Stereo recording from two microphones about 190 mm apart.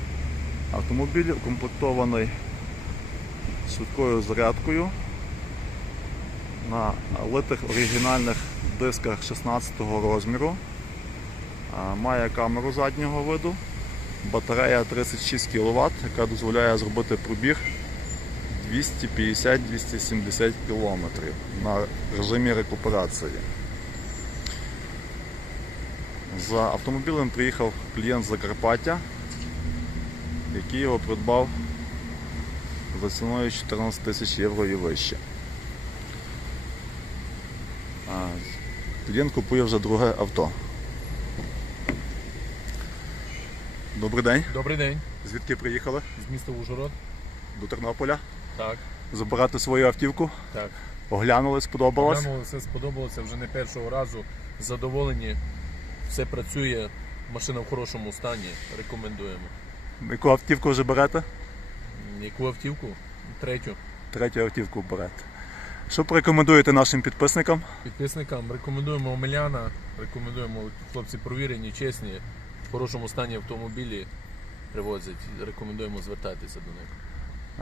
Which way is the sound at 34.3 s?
15° right (ahead or behind).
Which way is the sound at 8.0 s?
5° left (ahead or behind).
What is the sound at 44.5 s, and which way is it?
Speech, 25° right (ahead or behind).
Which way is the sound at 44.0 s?
Centre (ahead or behind).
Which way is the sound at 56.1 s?
25° right (ahead or behind).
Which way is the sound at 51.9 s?
10° left (ahead or behind).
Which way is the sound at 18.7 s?
5° right (ahead or behind).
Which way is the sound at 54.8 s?
15° left (ahead or behind).